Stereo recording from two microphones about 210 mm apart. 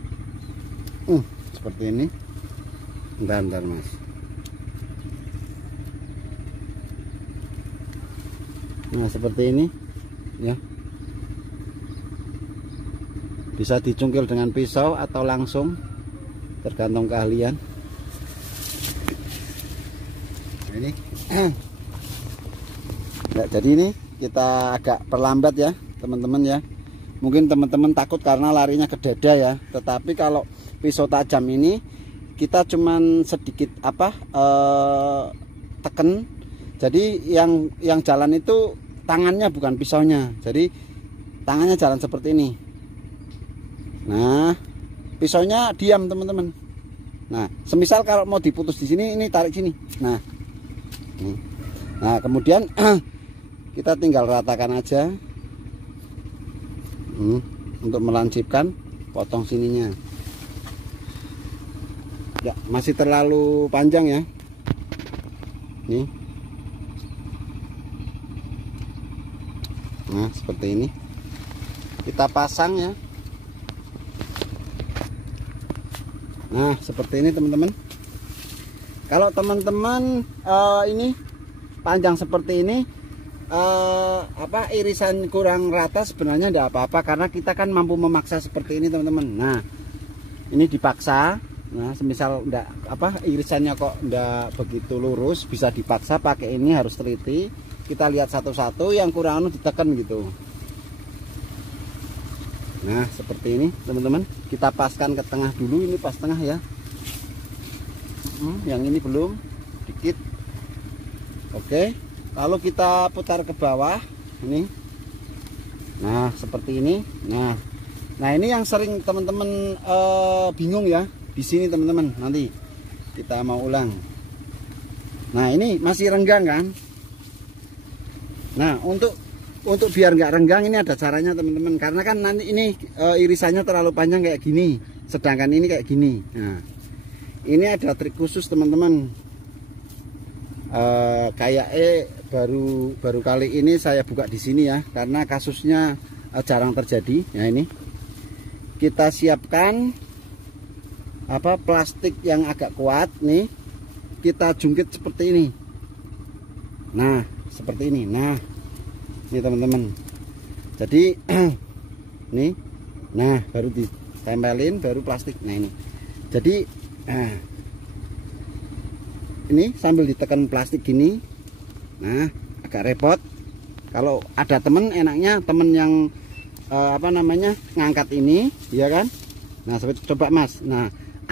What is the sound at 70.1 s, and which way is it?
Speech, 20° right (ahead or behind).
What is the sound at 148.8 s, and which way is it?
Speech, 45° right (ahead or behind).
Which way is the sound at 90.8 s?
25° right (ahead or behind).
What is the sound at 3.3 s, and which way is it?
Speech, 40° right (ahead or behind).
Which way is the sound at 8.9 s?
35° right (ahead or behind).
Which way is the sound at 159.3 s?
40° right (ahead or behind).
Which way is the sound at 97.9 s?
25° right (ahead or behind).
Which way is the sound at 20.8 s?
40° right (ahead or behind).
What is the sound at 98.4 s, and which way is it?
Speech, 40° right (ahead or behind).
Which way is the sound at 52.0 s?
25° right (ahead or behind).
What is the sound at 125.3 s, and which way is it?
Speech, 30° right (ahead or behind).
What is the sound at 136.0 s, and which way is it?
Speech, 50° right (ahead or behind).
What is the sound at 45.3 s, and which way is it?
Speech, 30° right (ahead or behind).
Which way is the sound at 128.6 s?
45° right (ahead or behind).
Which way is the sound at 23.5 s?
20° right (ahead or behind).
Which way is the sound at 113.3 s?
35° right (ahead or behind).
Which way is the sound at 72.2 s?
15° right (ahead or behind).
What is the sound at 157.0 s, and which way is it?
Speech, 45° right (ahead or behind).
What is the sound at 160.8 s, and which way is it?
Speech, 45° right (ahead or behind).